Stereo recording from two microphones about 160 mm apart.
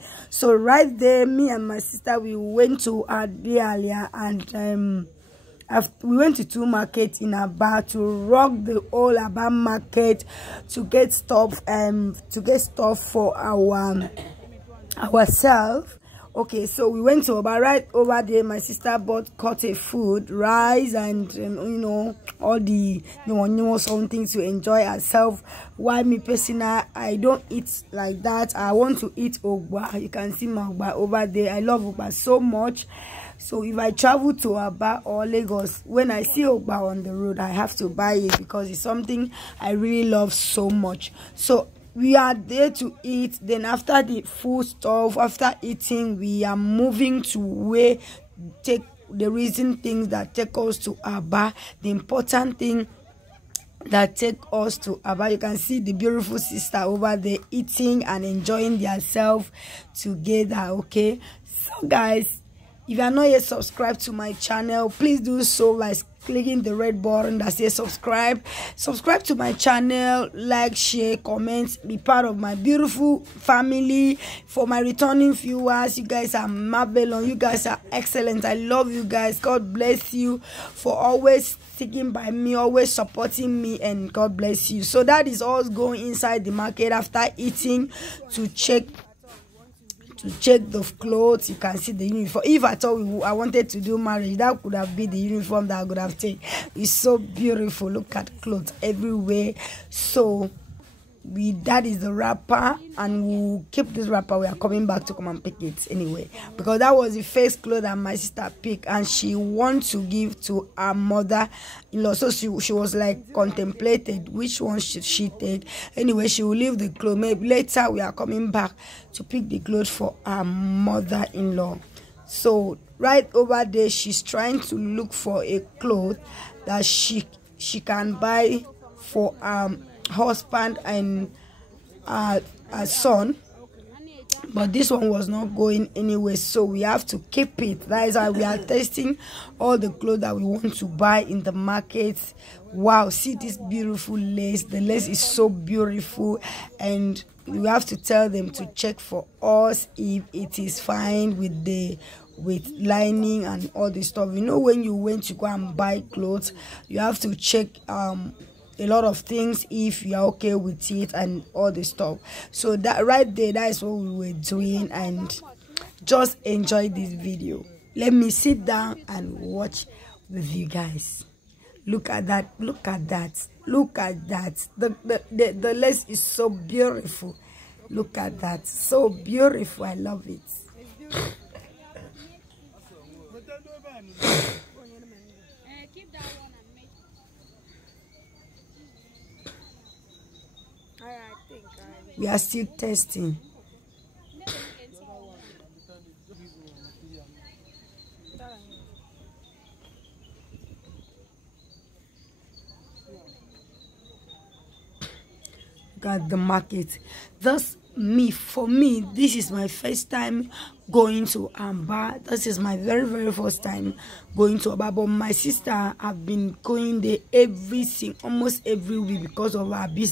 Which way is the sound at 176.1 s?
10° left (ahead or behind).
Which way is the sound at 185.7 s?
90° right.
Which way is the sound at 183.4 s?
15° right (ahead or behind).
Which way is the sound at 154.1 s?
5° left (ahead or behind).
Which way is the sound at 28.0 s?
25° left (ahead or behind).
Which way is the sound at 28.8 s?
5° left (ahead or behind).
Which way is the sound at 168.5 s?
20° left (ahead or behind).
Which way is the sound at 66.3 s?
10° left (ahead or behind).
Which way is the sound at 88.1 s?
Centre (ahead or behind).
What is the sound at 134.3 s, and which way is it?
Speech, 5° left (ahead or behind).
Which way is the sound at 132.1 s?
5° left (ahead or behind).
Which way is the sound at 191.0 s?
5° right (ahead or behind).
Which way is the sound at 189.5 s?
10° left (ahead or behind).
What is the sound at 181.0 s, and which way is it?
Roaring cats, 10° left (ahead or behind).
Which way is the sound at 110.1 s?
5° left (ahead or behind).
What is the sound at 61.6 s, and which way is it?
A woman's voice, 10° right (ahead or behind).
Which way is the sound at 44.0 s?
5° left (ahead or behind).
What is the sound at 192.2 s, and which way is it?
Speech, 20° left (ahead or behind).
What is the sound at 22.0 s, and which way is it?
Speech, 5° left (ahead or behind).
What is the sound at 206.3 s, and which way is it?
A woman's voice, 15° left (ahead or behind).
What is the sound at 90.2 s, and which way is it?
A woman's voice, 5° left (ahead or behind).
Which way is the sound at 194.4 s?
10° left (ahead or behind).